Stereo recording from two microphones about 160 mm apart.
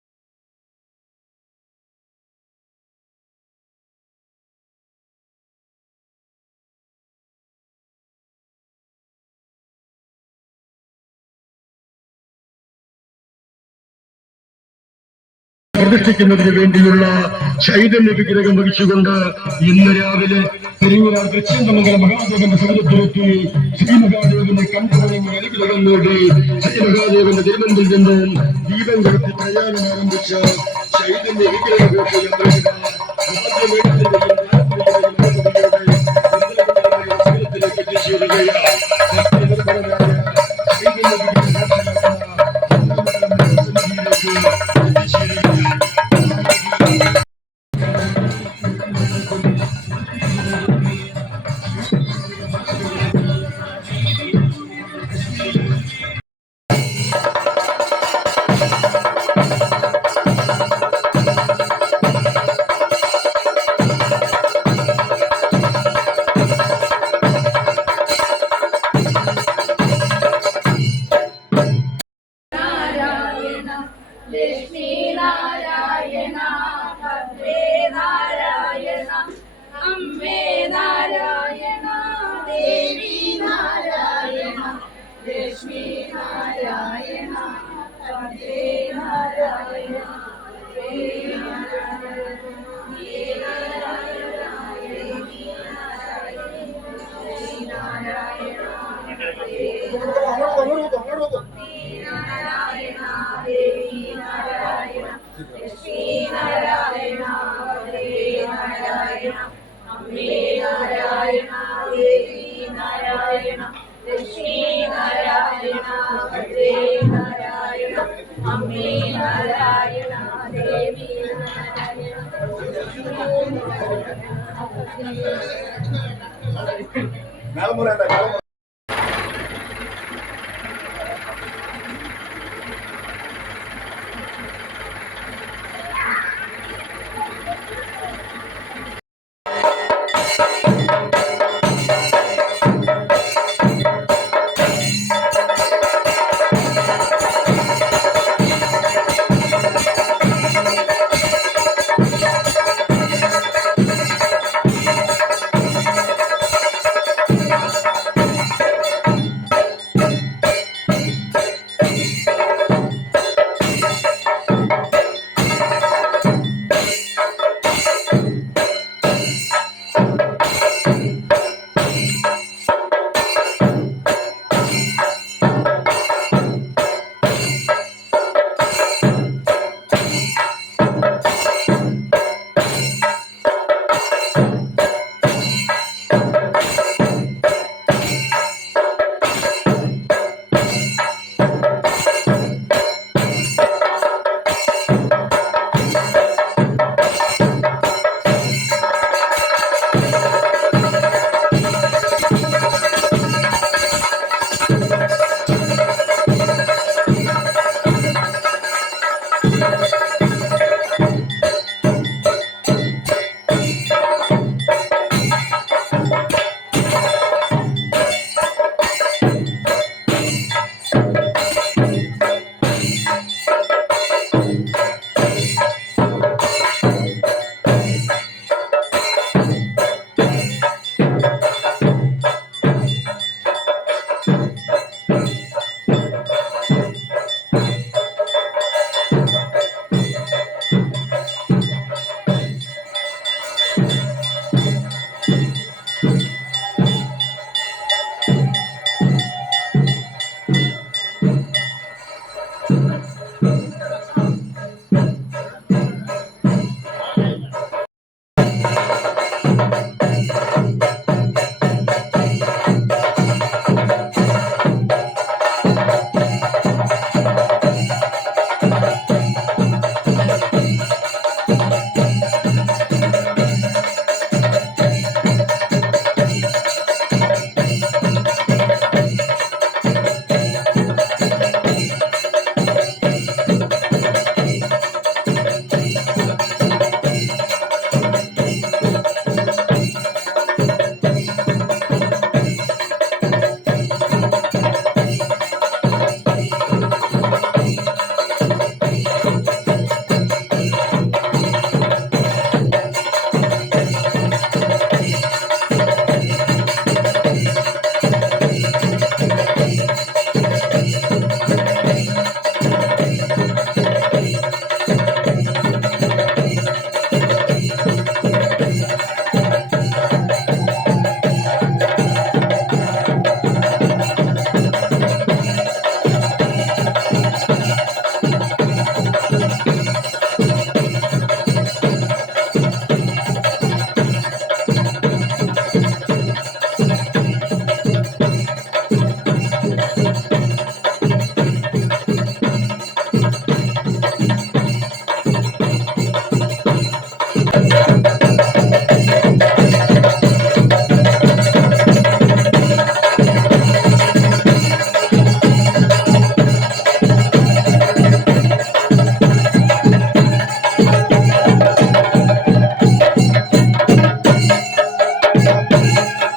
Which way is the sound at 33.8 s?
20° right (ahead or behind).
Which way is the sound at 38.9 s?
10° right (ahead or behind).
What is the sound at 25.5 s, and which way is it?
Speech, 90° left.